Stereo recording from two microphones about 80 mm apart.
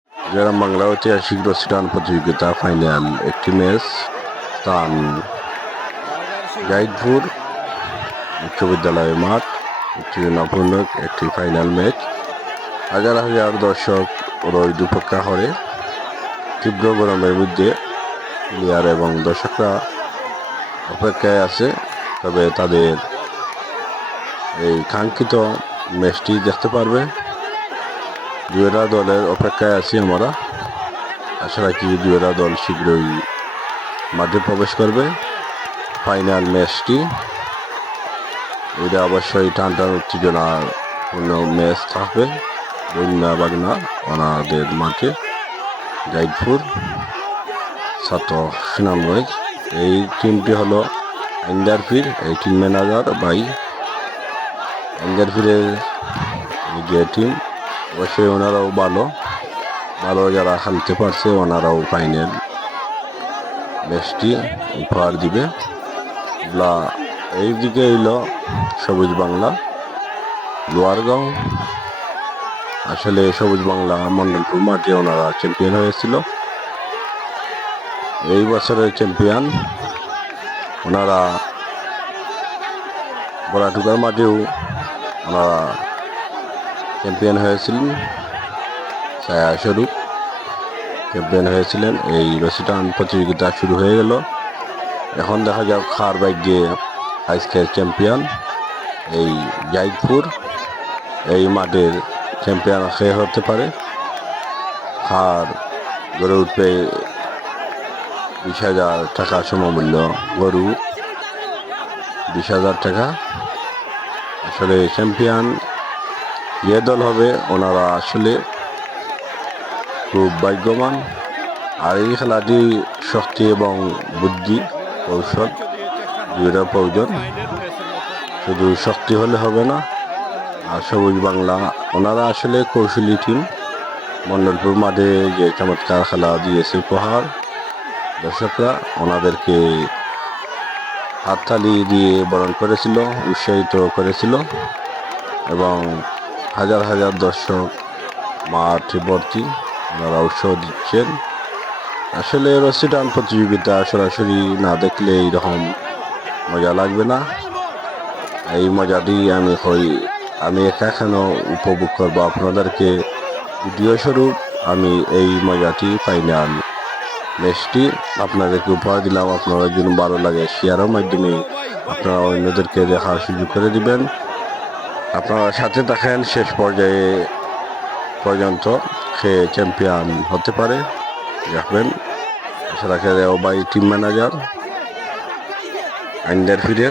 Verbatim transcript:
গ্রাম বাংলা ঐতিহাসিক রশি টান প্রতিযোগিতা ফাইনাল একটি ম্যাচ স্থান গাইডপুর উচ্চ বিদ্যালয় মাঠ উত্তেজনাপূর্ণ একটি ফাইনাল ম্যাচ। হাজার হাজার দর্শক রোদ উপেক্ষা করে তীব্র গরমের মধ্যে প্লেয়ার এবং দর্শকরা অপেক্ষায় আছে, তবে তাদের এই কাঙ্ক্ষিত ম্যাচটি দেখতে পারবে। দুয়েরা দলের অপেক্ষায় আছি আমরা, আশা রাখি দুয়েরা দল শীঘ্রই মাঠে প্রবেশ করবে। ফাইনাল ম্যাচটি এটা অবশ্যই টান টান উত্তেজনাপূর্ণ ম্যাচ থাকবে বন্যা বাগনা ওনাদের মাঠে গাইডপুর ছাত্র সুনামগঞ্জ। এই টিমটি হলো আইন্দারফির, এই টিম ম্যানেজার বাই আইন্দারফিরের যে টিম, অবশ্যই ওনারাও ভালো ভালো যারা খেলতে পারছে ওনারাও ফাইনাল ম্যাচটি উপহার দিবে। এইদিকে এল সবুজ বাংলা লোয়ারগাঁও, আসলে সবুজ বাংলা মন্ডলপুর মাঠে ওনারা চ্যাম্পিয়ন হয়েছিল, এই বছরের চ্যাম্পিয়ন ওনারা বড়াটুকার মাঠেও ওনারা চ্যাম্পিয়ন হয়েছিলেন, ছায়াস্বরূপ চ্যাম্পিয়ন হয়েছিলেন। এই রশি টান প্রতিযোগিতা শুরু হয়ে গেল, এখন দেখা যাক কার ভাগ্যে আজকের চ্যাম্পিয়ন। এই গাইডপুর এই মাঠের চ্যাম্পিয়ন কে হতে পারে, কার গড়ে উঠবে বিশ হাজার টাকা সমমূল্য গরু, বিশ হাজার টাকা। আসলে চ্যাম্পিয়ন যে দল হবে ওনারা আসলে খুব ভাগ্যবান। আর এই খেলাটি শক্তি এবং বুদ্ধি কৌশল দুইটা প্রয়োজন, শুধু শক্তি হলে হবে না। আর সবুজ বাংলা ওনারা আসলে কৌশলী টিম, মন্ডলপুর মাঠে যে চমৎকার খেলা দিয়েছে উপহার দর্শকরা ওনাদেরকে হাততালি দিয়ে বরণ করেছিল, উৎসাহিত করেছিল এবং হাজার হাজার দর্শক মাঠে ভর্তি ওনারা উৎসাহ দিচ্ছেন। আসলে রশি টান প্রতিযোগিতা সরাসরি না দেখলে এইরকম মজা লাগবে না, এই মজাটি আমি হই আমি একা কেন উপভোগ করবো আপনাদেরকে ভিডিও স্বরূপ আমি এই মজাটি ফাইনাল ম্যাচটি আপনাদেরকে উপহার দিলাম। আপনারা যদি ভালো লাগে শেয়ারের মাধ্যমে আপনারা অন্যদেরকে দেখার সুযোগ করে দিবেন। আপনারা সাথে থাকেন শেষ পর্যায়ে পর্যন্ত, সে চ্যাম্পিয়ন হতে পারে দেখবেন। আশা রাখা যায় বাই টিম ম্যানেজার আইন্দারফিরের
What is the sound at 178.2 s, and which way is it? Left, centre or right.
Speech, centre.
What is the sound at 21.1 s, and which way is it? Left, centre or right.
Speech, centre.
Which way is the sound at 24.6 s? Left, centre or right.
Centre.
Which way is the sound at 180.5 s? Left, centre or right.
Centre.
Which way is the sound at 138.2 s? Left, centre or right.
Centre.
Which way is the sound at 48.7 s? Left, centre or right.
Centre.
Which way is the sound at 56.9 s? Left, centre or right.
Centre.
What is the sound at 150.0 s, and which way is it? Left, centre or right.
A man's voice, right.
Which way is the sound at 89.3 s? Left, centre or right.
Centre.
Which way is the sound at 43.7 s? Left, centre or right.
Centre.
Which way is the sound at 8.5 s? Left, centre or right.
Centre.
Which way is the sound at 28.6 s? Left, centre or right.
Centre.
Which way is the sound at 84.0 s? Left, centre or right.
Centre.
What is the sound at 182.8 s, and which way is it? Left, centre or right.
Speech, centre.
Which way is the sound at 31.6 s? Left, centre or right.
Centre.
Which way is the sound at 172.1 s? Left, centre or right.
Centre.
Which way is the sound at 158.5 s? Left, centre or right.
Centre.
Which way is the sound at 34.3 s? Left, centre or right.
Centre.